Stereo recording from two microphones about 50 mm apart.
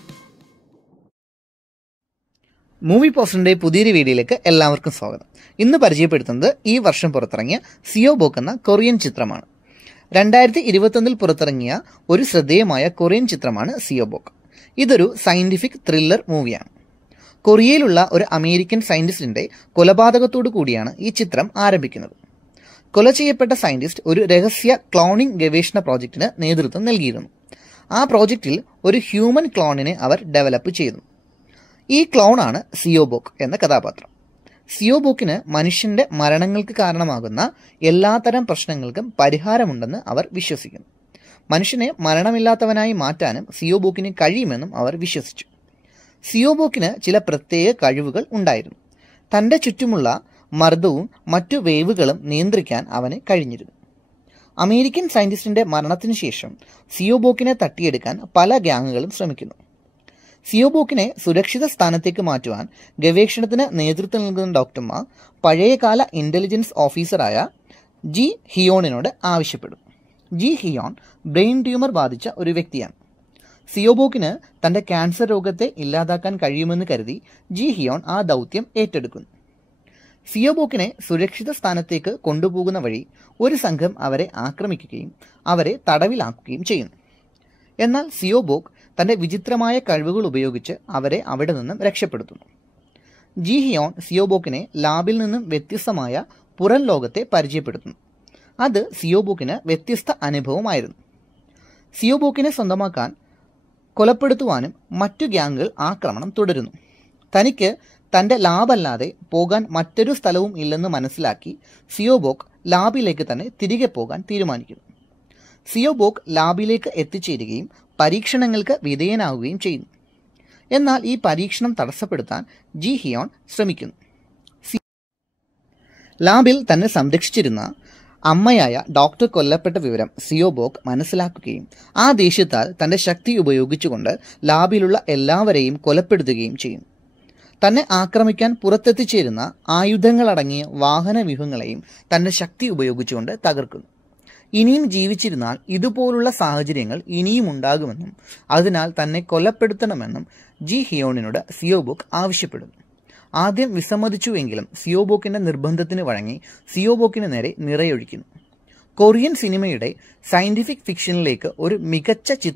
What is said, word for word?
Movie പോസ്റ്ററിന്റെ പുതിയൊരു വീഡിയോയിലേക്ക് എല്ലാവർക്കും സ്വാഗതം. ഇന്ന് പരിചയപ്പെടുത്തുന്നത് ഈ വർഷം പുറത്തിറങ്ങിയ സിയോബോക്ക് എന്ന കൊറിയൻ ചിത്രമാണ്. രണ്ടായിരത്തി ഇരുപത്തൊന്നിൽ പുറത്തിറങ്ങിയ ഒരു ശ്രദ്ധേയമായ കൊറിയൻ ചിത്രമാണ് സിയോബോക്ക്. ഇതൊരു സയന്റിഫിക് ത്രില്ലർ മൂവിയാണ്. കൊറിയയിലുള്ള ഒരു അമേരിക്കൻ സയന്റിസ്റ്റിന്റെ കൊലപാതകത്തോടു കൂടിയാണ് ഈ ചിത്രം ആരംഭിക്കുന്നത്. കൊല ചെയ്യപ്പെട്ട സയന്റിസ്റ്റ് ഒരു രഹസ്യ ക്ലോണിംഗ് ഗവേഷണ പ്രോജക്റ്റിന് നേതൃത്വം നൽകിയിരുന്നു. ആ പ്രോജക്റ്റിൽ ഒരു ഹ്യൂമൻ ക്ലോണിനെ അവർ ഡെവലപ്പ് ചെയ്തു. ഈ ക്ലോണാണ് സിയോബോക്ക് എന്ന കഥാപാത്രം. സിയോബോക്കിന് മനുഷ്യന്റെ മരണങ്ങൾക്ക് കാരണമാകുന്ന എല്ലാത്തരം പ്രശ്നങ്ങൾക്കും പരിഹാരമുണ്ടെന്ന് അവർ വിശ്വസിക്കുന്നു. മനുഷ്യനെ മരണമില്ലാത്തവനായി മാറ്റാനും സിയോബോക്കിന് കഴിയുമെന്നും അവർ വിശ്വസിച്ചു. സിയോബോക്കിന് ചില പ്രത്യേക കഴിവുകൾ ഉണ്ടായിരുന്നു. തന്റെ ചുറ്റുമുള്ള മർദ്ദവും മറ്റു വേവുകളും നിയന്ത്രിക്കാൻ അവന് കഴിഞ്ഞിരുന്നു. അമേരിക്കൻ സയന്റിസ്റ്റിന്റെ മരണത്തിനു ശേഷം സിയോബോക്കിനെ തട്ടിയെടുക്കാൻ പല ഗ്യാങ്ങുകളും ശ്രമിക്കുന്നു. സിയോബോക്കിനെ സുരക്ഷിത സ്ഥാനത്തേക്ക് മാറ്റുവാൻ ഗവേഷണത്തിന് നേതൃത്വം നൽകുന്ന ഡോക്ടർമാർ പഴയകാല ഇന്റലിജൻസ് ഓഫീസറായ ജി ഹിയോണിനോട് ആവശ്യപ്പെടും. ജി ഹിയോൺ ബ്രെയിൻ ട്യൂമർ ബാധിച്ച ഒരു വ്യക്തിയാണ്. സിയോബോക്കിന് തന്റെ ക്യാൻസർ രോഗത്തെ ഇല്ലാതാക്കാൻ കഴിയുമെന്ന് കരുതി ജി ഹിയോൺ ആ ദൗത്യം ഏറ്റെടുക്കുന്നു. സിയോബോക്കിനെ സുരക്ഷിത സ്ഥാനത്തേക്ക് കൊണ്ടുപോകുന്ന വഴി ഒരു സംഘം അവരെ ആക്രമിക്കുകയും അവരെ തടവിലാക്കുകയും ചെയ്യുന്നു. എന്നാൽ സിയോബോക്ക് തന്റെ വിചിത്രമായ കഴിവുകൾ ഉപയോഗിച്ച് അവരെ അവിടെ നിന്നും രക്ഷപ്പെടുത്തുന്നു. ജി ഹിയോൺ സിയോബോക്കിനെ ലാബിൽ നിന്നും വ്യത്യസ്തമായ പുറം ലോകത്തെ പരിചയപ്പെടുത്തുന്നു. അത് സിയോബോക്കിന് വ്യത്യസ്ത അനുഭവമായിരുന്നു. സിയോബോക്കിനെ സ്വന്തമാക്കാൻ കൊലപ്പെടുത്തുവാനും മറ്റു ഗ്യാങ്ങുകൾ ആക്രമണം തുടരുന്നു. തനിക്ക് തന്റെ ലാബല്ലാതെ പോകാൻ മറ്റൊരു സ്ഥലവും ഇല്ലെന്ന് മനസ്സിലാക്കി സിയോബോക്ക് ലാബിലേക്ക് തന്നെ തിരികെ പോകാൻ തീരുമാനിക്കുന്നു. സിയോബോക്ക് ലാബിലേക്ക് എത്തിച്ചേരുകയും പരീക്ഷണങ്ങൾക്ക് വിധേയനാവുകയും ചെയ്യുന്നു. എന്നാൽ ഈ പരീക്ഷണം തടസ്സപ്പെടുത്താൻ ജി ഹിയോൺ ശ്രമിക്കുന്നു. ലാബിൽ തന്നെ സംരക്ഷിച്ചിരുന്ന അമ്മയായ ഡോക്ടർ കൊല്ലപ്പെട്ട വിവരം സിയോബോക്ക് മനസ്സിലാക്കുകയും ആ ദേഷ്യത്താൽ തന്റെ ശക്തി ഉപയോഗിച്ചുകൊണ്ട് ലാബിലുള്ള എല്ലാവരെയും കൊലപ്പെടുത്തുകയും ചെയ്യും. തന്നെ ആക്രമിക്കാൻ പുറത്തെത്തിച്ചേരുന്ന ആയുധങ്ങളടങ്ങിയ വാഹന വ്യൂഹങ്ങളെയും തന്റെ ശക്തി ഉപയോഗിച്ചുകൊണ്ട് തകർക്കുന്നു. ഇനിയും ജീവിച്ചിരുന്നാൽ ഇതുപോലുള്ള സാഹചര്യങ്ങൾ ഇനിയും ഉണ്ടാകുമെന്നും അതിനാൽ തന്നെ കൊലപ്പെടുത്തണമെന്നും ജി ഹിയോണിനോട് സിയോബോക്ക് ആവശ്യപ്പെടുന്നു. ആദ്യം വിസമ്മതിച്ചുവെങ്കിലും സിയോബോക്കിന്റെ നിർബന്ധത്തിന് വഴങ്ങി സിയോബോക്കിന് നേരെ നിറയൊഴിക്കുന്നു. കൊറിയൻ സിനിമയുടെ സയന്റിഫിക് ഫിക്ഷനിലേക്ക് ഒരു മികച്ച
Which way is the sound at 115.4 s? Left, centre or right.
Centre.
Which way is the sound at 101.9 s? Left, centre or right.
Centre.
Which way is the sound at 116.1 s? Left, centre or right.
Centre.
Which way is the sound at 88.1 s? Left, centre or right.
Centre.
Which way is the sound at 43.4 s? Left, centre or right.
Centre.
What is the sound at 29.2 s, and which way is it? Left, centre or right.
Speech, left.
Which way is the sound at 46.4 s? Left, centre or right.
Centre.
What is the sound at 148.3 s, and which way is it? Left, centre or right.
Speech, left.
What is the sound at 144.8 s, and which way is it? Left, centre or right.
Speech, left.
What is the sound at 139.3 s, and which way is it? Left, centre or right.
Speech, centre.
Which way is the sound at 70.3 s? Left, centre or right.
Left.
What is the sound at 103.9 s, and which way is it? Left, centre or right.
Speech, centre.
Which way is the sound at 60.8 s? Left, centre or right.
Centre.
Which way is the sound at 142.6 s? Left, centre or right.
Left.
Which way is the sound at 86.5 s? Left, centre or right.
Centre.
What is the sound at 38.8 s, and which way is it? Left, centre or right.
Speech, centre.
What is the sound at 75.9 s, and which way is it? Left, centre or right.
A woman's voice, left.